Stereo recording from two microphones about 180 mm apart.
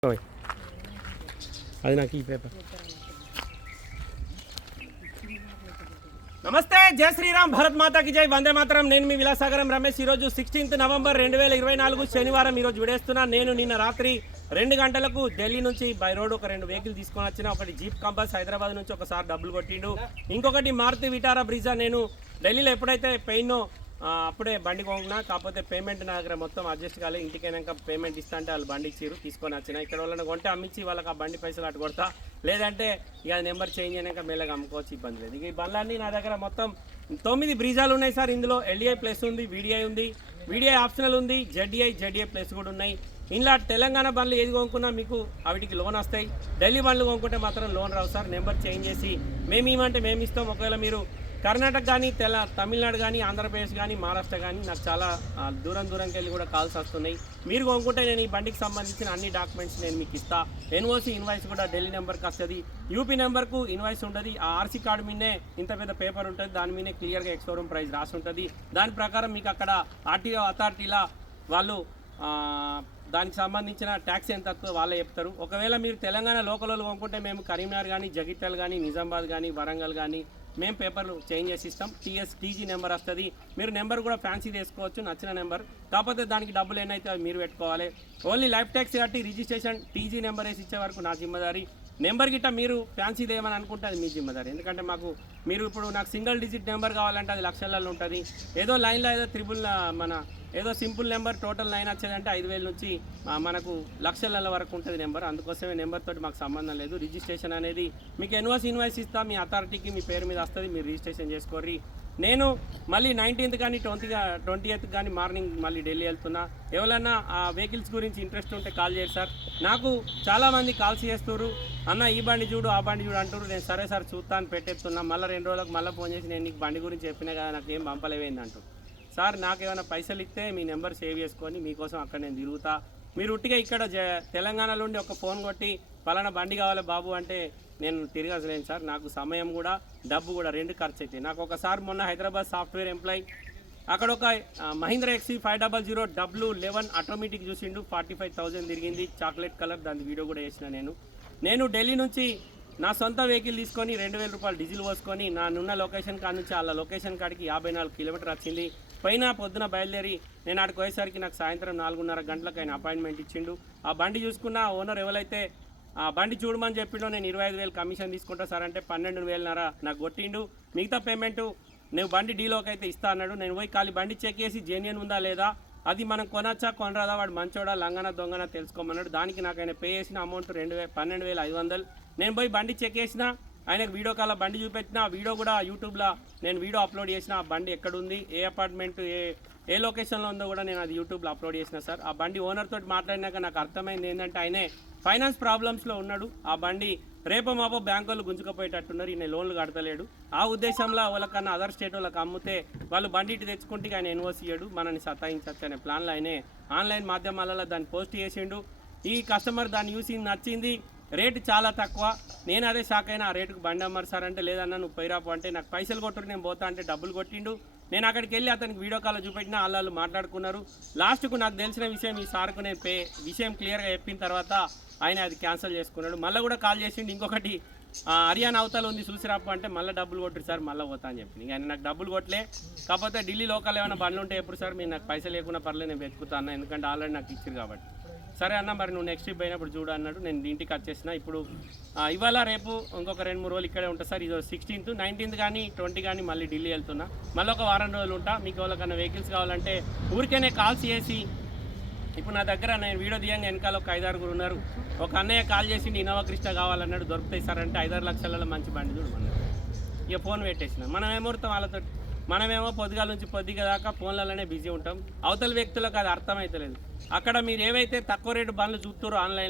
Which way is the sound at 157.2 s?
15° right (ahead or behind).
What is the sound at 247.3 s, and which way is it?
Speech, 5° right (ahead or behind).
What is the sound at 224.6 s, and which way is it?
Speech, 10° right (ahead or behind).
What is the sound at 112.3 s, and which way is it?
Speech, 15° right (ahead or behind).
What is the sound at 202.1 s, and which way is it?
Speech, 15° right (ahead or behind).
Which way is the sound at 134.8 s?
15° right (ahead or behind).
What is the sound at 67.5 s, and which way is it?
Speech, 15° right (ahead or behind).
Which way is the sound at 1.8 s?
65° right (ahead or behind).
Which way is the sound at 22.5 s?
15° right (ahead or behind).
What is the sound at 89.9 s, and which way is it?
A man's voice, 15° right (ahead or behind).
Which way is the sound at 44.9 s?
15° right (ahead or behind).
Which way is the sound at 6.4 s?
15° right (ahead or behind).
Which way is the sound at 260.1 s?
10° right (ahead or behind).